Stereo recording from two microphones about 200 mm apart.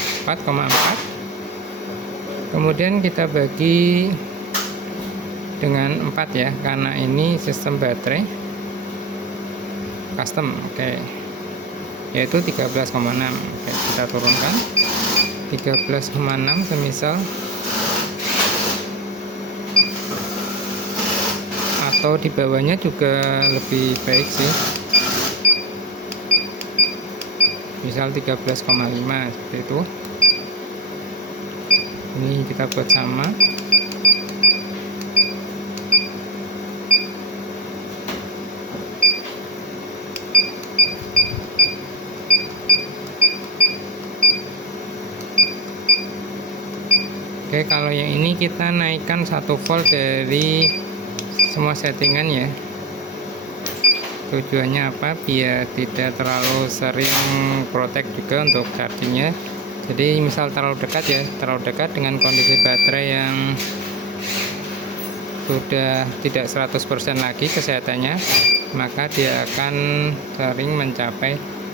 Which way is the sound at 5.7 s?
40° right (ahead or behind).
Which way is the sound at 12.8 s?
40° right (ahead or behind).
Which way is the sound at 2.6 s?
40° right (ahead or behind).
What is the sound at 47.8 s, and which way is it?
Speech, 40° right (ahead or behind).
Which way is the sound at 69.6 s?
40° right (ahead or behind).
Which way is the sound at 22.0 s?
40° right (ahead or behind).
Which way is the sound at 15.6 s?
40° right (ahead or behind).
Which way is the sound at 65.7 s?
40° right (ahead or behind).